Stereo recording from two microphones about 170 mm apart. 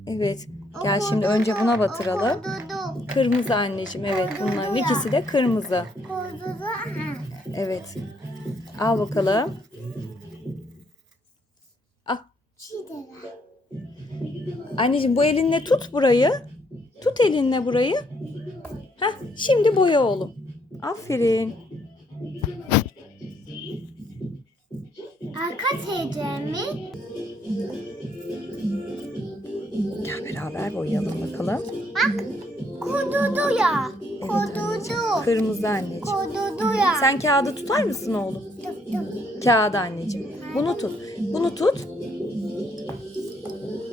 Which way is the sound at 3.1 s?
30° left (ahead or behind).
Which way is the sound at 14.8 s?
30° left (ahead or behind).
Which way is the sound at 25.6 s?
25° right (ahead or behind).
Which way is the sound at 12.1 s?
25° left (ahead or behind).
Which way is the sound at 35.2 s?
20° left (ahead or behind).